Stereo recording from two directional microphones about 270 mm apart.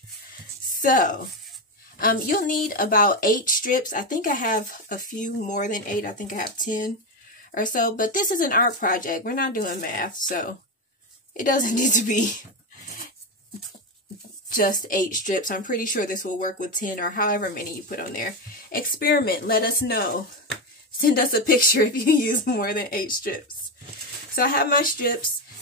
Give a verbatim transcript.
So, um, you'll need about eight strips. I think I have a few more than eight. I think I have ten or so. But this is an art project. We're not doing math, so it doesn't need to be just eight strips. I'm pretty sure this will work with ten or however many you put on there. Experiment. Let us know. Send us a picture if you use more than eight strips. So I have my strips.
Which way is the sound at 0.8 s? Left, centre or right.
Left.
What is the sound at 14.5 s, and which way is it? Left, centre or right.
Speech, left.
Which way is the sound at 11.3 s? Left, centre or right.
Left.